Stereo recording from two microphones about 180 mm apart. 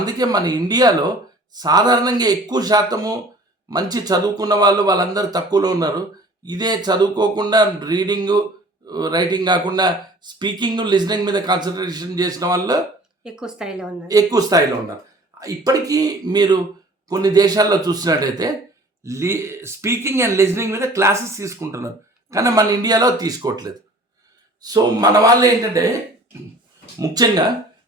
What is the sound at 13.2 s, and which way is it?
A woman's voice, 5° right (ahead or behind).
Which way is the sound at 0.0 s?
20° right (ahead or behind).